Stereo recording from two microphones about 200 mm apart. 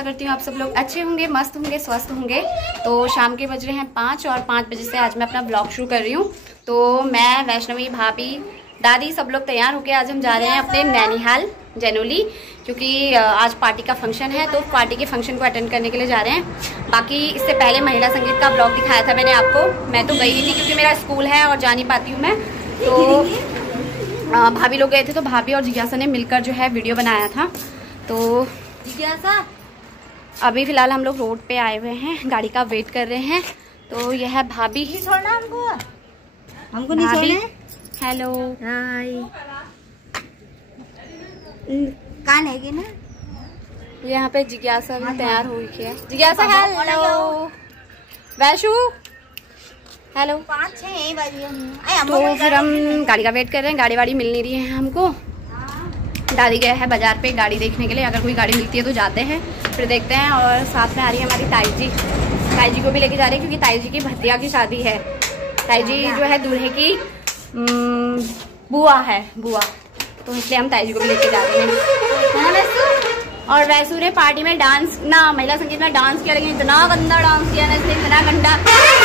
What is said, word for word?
करती हूँ आप सब लोग अच्छे होंगे, मस्त होंगे, स्वस्थ होंगे। तो शाम के बज रहे हैं पाँच और पाँच बजे से आज मैं अपना ब्लॉग शुरू कर रही हूँ। तो मैं, वैष्णवी, भाभी, दादी सब लोग तैयार होके आज हम जा रहे हैं अपने नैनीहाल जनोली, क्योंकि आज पार्टी का फंक्शन है। तो पार्टी के फंक्शन को अटेंड करने के लिए जा रहे हैं। बाकी इससे पहले महिला संगीत का ब्लॉग दिखाया था मैंने आपको। मैं तो गई नहीं थी क्योंकि मेरा स्कूल है और जा नहीं पाती हूँ मैं। तो भाभी लोग गए थे, तो भाभी और जिज्ञासा ने मिलकर जो है वीडियो बनाया था। तो जिज्ञासा अभी फ़िलहाल हम लोग रोड पे आए हुए हैं, गाड़ी का वेट कर रहे हैं। तो यह है भाभी। छोड़ना हमको हमको नहीं छोड़ना। हेलो हाय, कान है ना। यहाँ पे जिज्ञासा भी तैयार हुई है। जिज्ञासा हेलो, वैशु हेलो। पाँच छः यही बजे। तो फिर हम गाड़ी का वेट कर रहे हैं, गाड़ी वाड़ी मिल नहीं रही है हमको। दादी गए हैं बाजार पे गाड़ी देखने के लिए, अगर कोई गाड़ी मिलती है तो जाते हैं, फिर देखते हैं। और साथ में आ रही है हमारी ताई जी, ताई जी को भी लेके जा रहे हैं क्योंकि ताई जी की भतीजा की शादी है। ताई जी जो है दूल्हे की बुआ है, बुआ, तो इसलिए हम ताई जी को भी लेके जा रहे हैं वैसू। और वैसू ने पार्टी में डांस ना, महिला संगीत में डांस किया, लेकिन इतना गंदा डांस किया ना इसने, इतना गंदा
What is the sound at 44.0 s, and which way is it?
A woman's voice, 10° right (ahead or behind).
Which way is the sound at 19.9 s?
Centre (ahead or behind).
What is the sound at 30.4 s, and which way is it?
A woman's voice, centre (ahead or behind).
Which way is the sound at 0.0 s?
5° right (ahead or behind).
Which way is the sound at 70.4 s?
10° right (ahead or behind).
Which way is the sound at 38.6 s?
5° left (ahead or behind).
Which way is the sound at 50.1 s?
10° right (ahead or behind).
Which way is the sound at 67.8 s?
10° right (ahead or behind).